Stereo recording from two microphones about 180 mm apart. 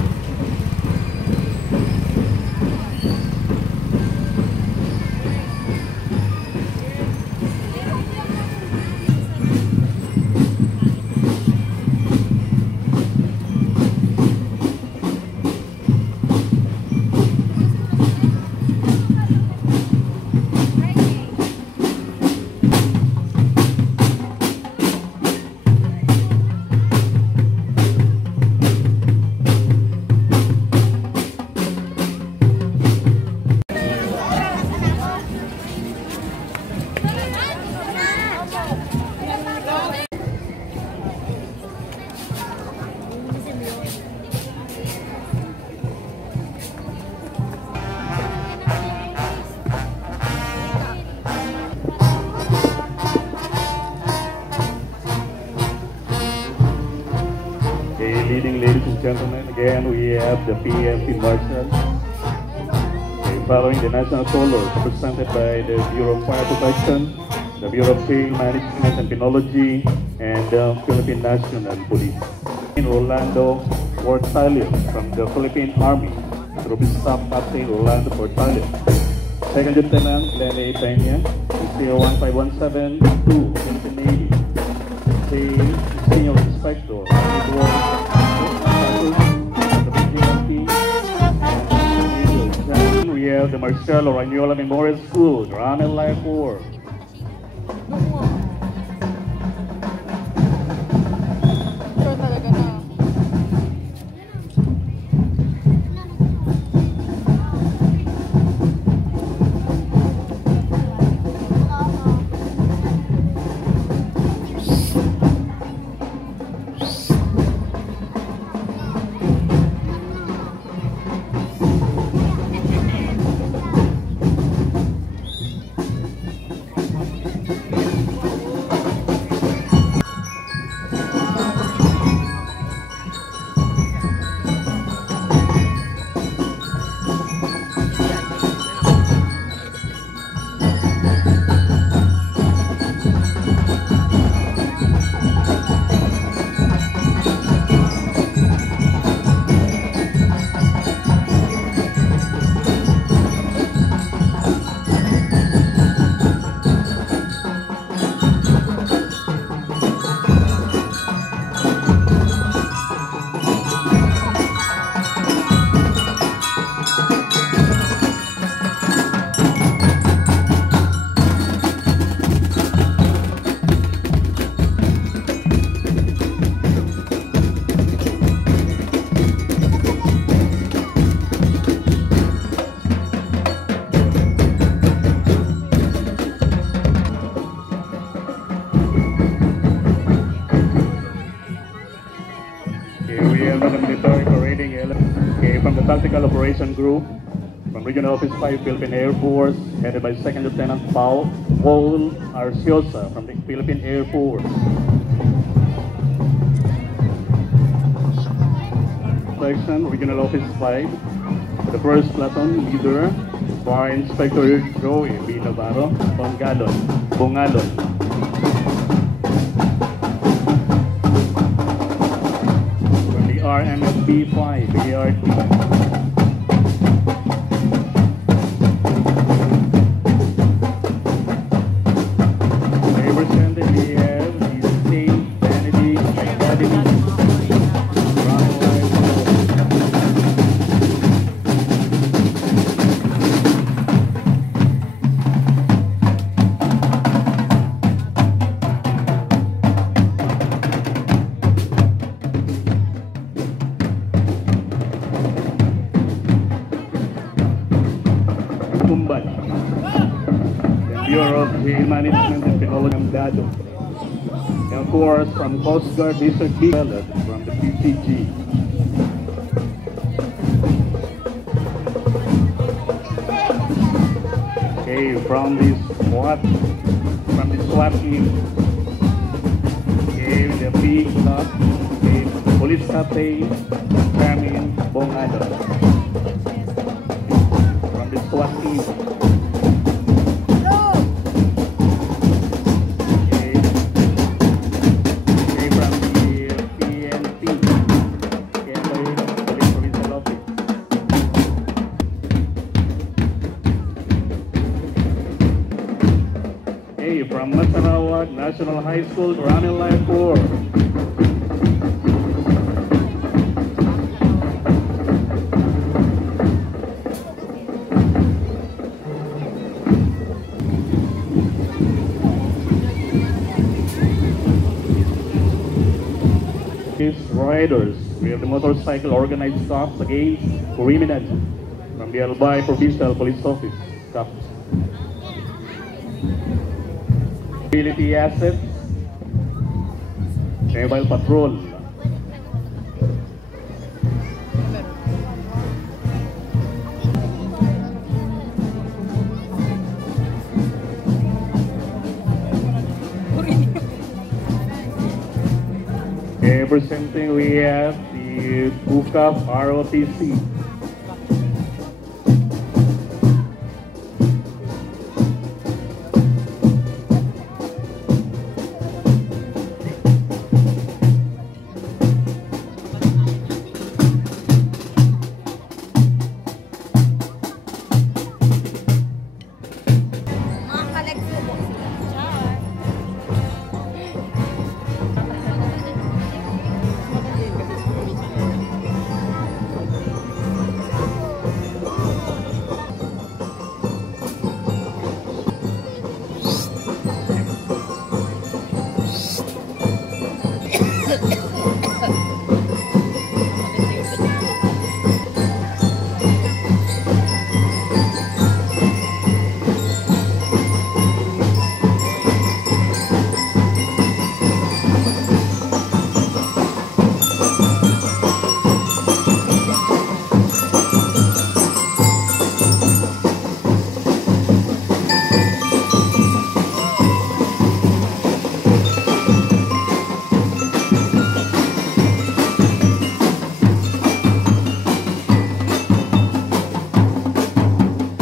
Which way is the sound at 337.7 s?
15° left (ahead or behind).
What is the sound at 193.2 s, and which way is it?
Music, 15° left (ahead or behind).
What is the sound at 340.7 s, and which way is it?
Speech, 15° left (ahead or behind).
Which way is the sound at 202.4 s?
15° left (ahead or behind).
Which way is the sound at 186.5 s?
55° left (ahead or behind).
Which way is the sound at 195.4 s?
10° left (ahead or behind).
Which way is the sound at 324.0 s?
55° left (ahead or behind).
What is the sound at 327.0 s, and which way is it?
Speech, 10° left (ahead or behind).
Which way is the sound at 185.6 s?
45° left (ahead or behind).